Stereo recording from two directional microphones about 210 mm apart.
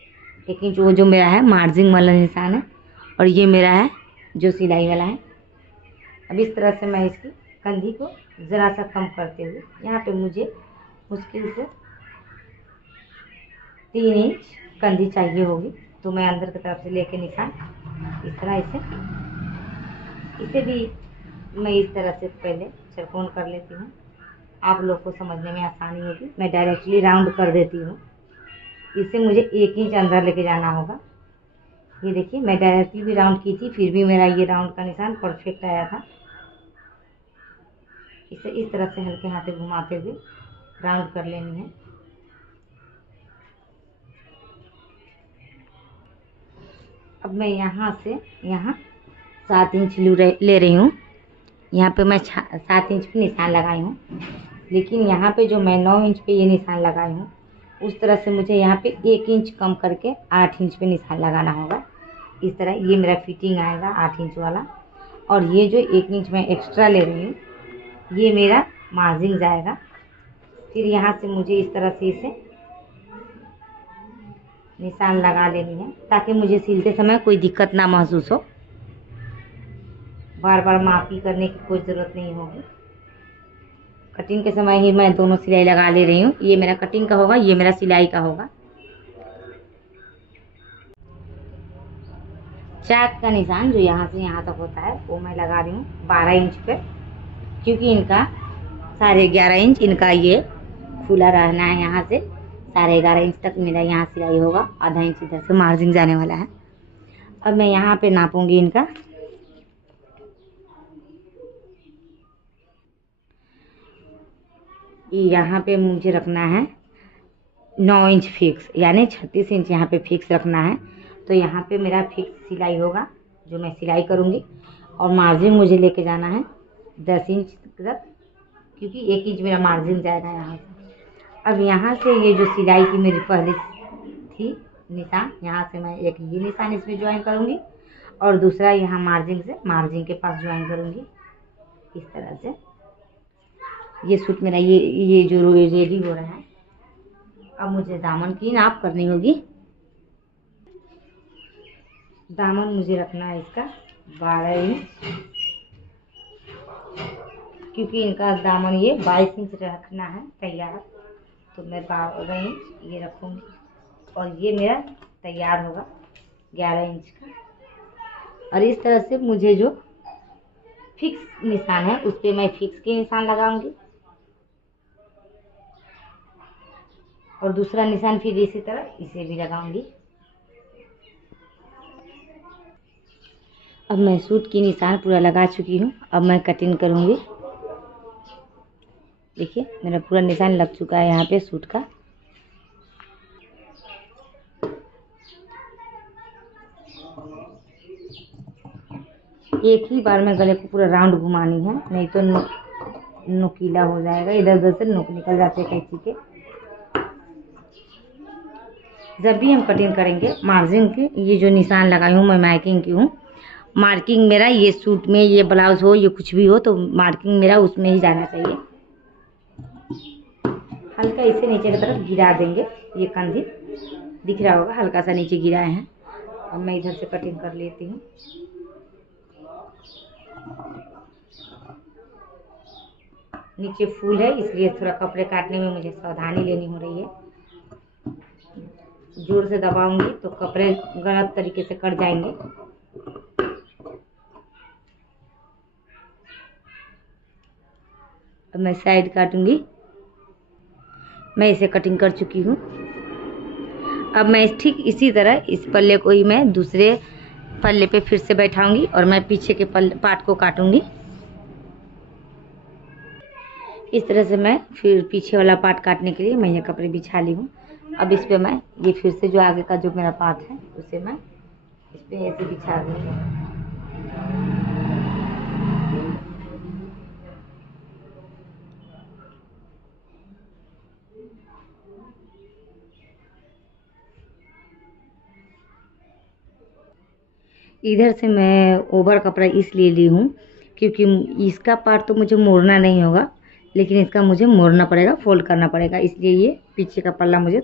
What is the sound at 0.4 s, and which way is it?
A woman's voice, 40° right (ahead or behind).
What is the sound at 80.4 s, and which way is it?
Speech, 40° right (ahead or behind).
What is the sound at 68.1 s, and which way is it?
A woman's voice, 40° right (ahead or behind).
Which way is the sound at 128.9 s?
45° right (ahead or behind).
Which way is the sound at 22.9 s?
40° right (ahead or behind).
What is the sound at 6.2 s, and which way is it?
A woman's voice, 50° right (ahead or behind).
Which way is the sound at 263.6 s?
25° right (ahead or behind).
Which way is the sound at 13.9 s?
50° right (ahead or behind).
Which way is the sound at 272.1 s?
55° right (ahead or behind).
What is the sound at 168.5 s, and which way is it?
Speech, 45° left (ahead or behind).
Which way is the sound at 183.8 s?
25° right (ahead or behind).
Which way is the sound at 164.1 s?
40° left (ahead or behind).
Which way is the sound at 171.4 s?
30° left (ahead or behind).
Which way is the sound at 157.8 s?
45° left (ahead or behind).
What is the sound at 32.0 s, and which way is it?
A woman's voice, 40° right (ahead or behind).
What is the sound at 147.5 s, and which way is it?
A woman's voice, 55° right (ahead or behind).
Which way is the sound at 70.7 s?
45° right (ahead or behind).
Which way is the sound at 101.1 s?
55° right (ahead or behind).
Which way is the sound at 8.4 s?
45° right (ahead or behind).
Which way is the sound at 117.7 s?
55° right (ahead or behind).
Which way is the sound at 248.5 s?
45° right (ahead or behind).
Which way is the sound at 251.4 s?
55° right (ahead or behind).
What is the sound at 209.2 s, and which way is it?
A woman's voice, 55° right (ahead or behind).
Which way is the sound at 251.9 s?
55° right (ahead or behind).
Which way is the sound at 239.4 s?
45° right (ahead or behind).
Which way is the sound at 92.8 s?
55° right (ahead or behind).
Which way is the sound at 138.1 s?
50° right (ahead or behind).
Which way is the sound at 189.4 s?
30° right (ahead or behind).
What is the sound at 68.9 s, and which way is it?
Speech, 40° right (ahead or behind).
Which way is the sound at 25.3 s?
35° right (ahead or behind).